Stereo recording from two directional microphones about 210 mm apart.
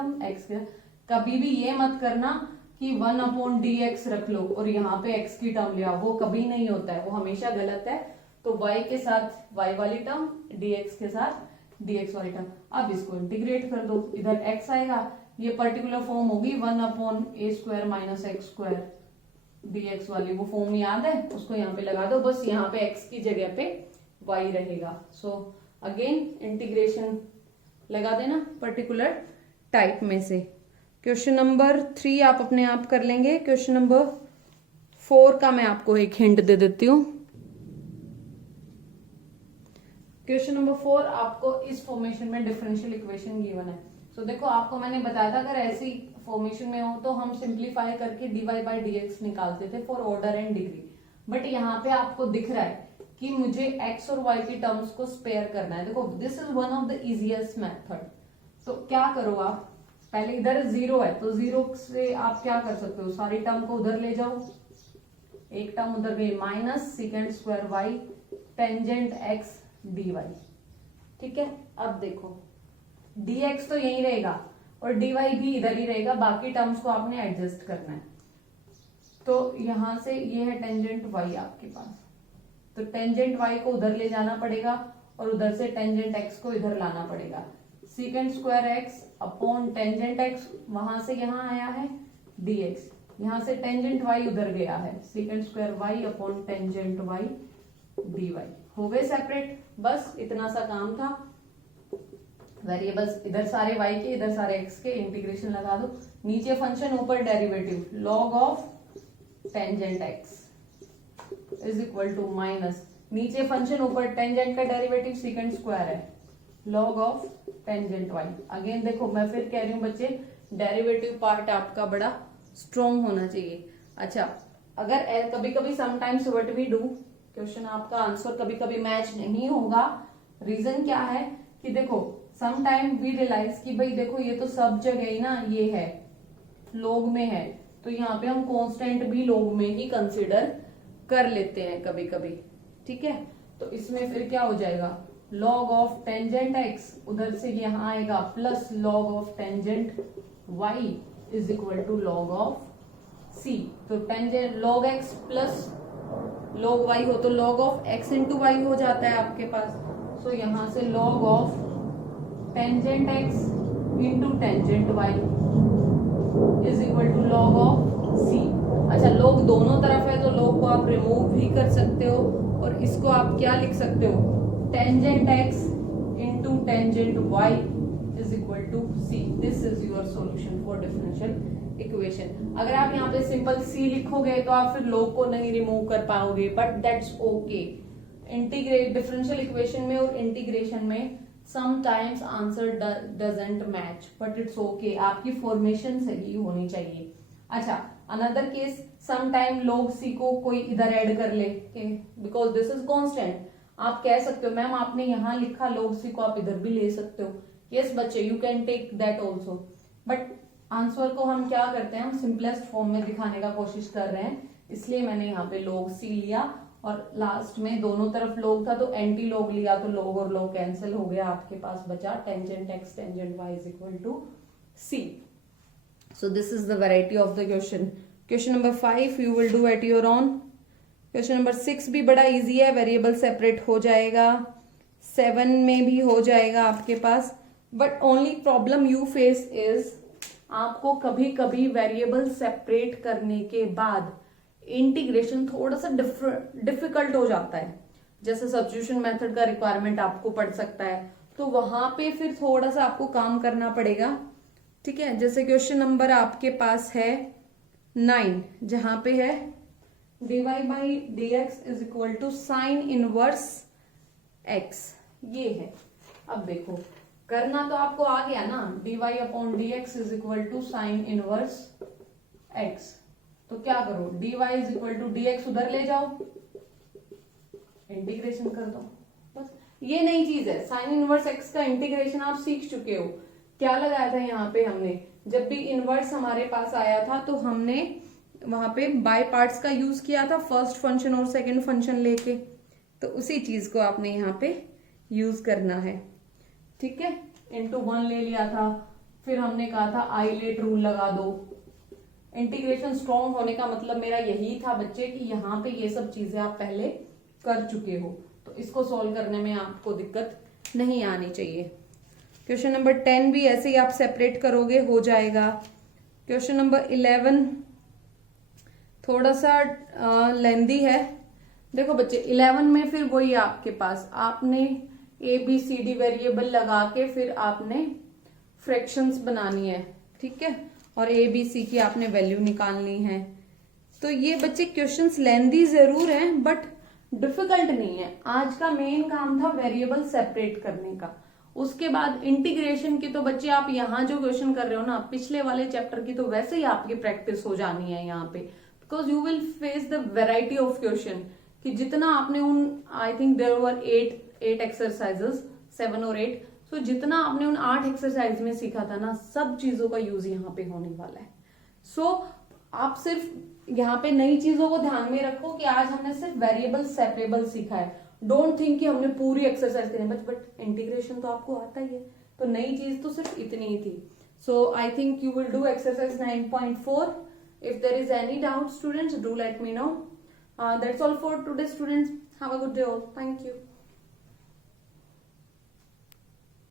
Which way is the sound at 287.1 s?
40° right (ahead or behind).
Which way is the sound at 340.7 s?
10° right (ahead or behind).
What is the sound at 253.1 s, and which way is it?
A woman's voice, 45° right (ahead or behind).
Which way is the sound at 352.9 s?
5° right (ahead or behind).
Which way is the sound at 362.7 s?
20° right (ahead or behind).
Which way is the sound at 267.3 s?
10° right (ahead or behind).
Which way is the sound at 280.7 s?
15° right (ahead or behind).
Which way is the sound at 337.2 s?
20° right (ahead or behind).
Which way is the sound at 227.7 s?
55° right (ahead or behind).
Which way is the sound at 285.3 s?
20° right (ahead or behind).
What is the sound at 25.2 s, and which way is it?
A woman's voice, 20° right (ahead or behind).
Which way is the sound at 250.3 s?
5° right (ahead or behind).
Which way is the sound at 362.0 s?
5° right (ahead or behind).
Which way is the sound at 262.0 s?
50° right (ahead or behind).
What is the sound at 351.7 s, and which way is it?
A woman's voice, 15° right (ahead or behind).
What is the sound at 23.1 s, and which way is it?
A woman's voice, 25° right (ahead or behind).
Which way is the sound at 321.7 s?
25° right (ahead or behind).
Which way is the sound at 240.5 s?
10° right (ahead or behind).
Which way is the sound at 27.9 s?
25° right (ahead or behind).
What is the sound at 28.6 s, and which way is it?
A woman's voice, 40° right (ahead or behind).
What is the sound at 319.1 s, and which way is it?
A woman's voice, 50° right (ahead or behind).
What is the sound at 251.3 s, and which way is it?
A woman's voice, 20° right (ahead or behind).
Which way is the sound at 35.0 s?
50° right (ahead or behind).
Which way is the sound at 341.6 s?
5° right (ahead or behind).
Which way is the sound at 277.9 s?
15° right (ahead or behind).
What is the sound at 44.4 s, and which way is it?
A woman's voice, 20° right (ahead or behind).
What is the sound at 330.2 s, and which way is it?
A woman's voice, 40° right (ahead or behind).